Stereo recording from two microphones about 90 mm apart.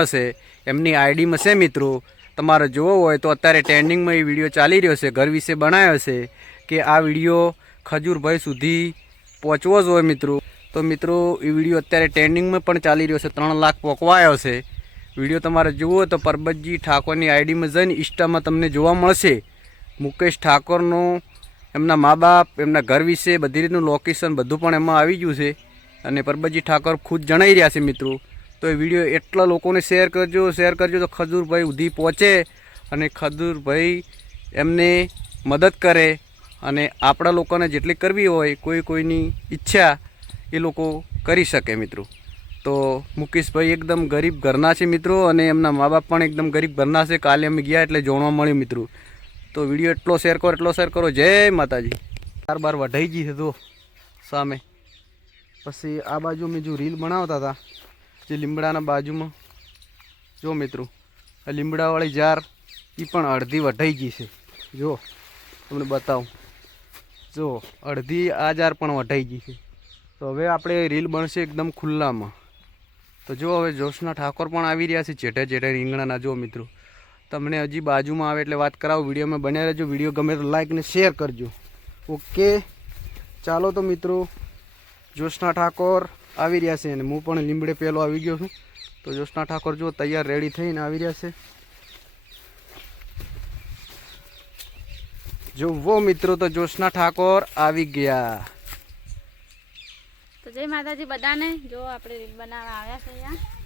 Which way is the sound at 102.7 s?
10° right (ahead or behind).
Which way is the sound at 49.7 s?
5° right (ahead or behind).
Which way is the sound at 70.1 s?
15° left (ahead or behind).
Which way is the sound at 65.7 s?
10° left (ahead or behind).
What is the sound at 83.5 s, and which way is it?
Speech, 20° left (ahead or behind).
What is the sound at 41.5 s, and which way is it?
A man's voice, 5° right (ahead or behind).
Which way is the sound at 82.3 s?
65° left (ahead or behind).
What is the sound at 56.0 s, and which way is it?
Speech, 15° left (ahead or behind).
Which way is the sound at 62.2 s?
5° left (ahead or behind).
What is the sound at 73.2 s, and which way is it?
Speech, 5° right (ahead or behind).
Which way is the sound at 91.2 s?
30° left (ahead or behind).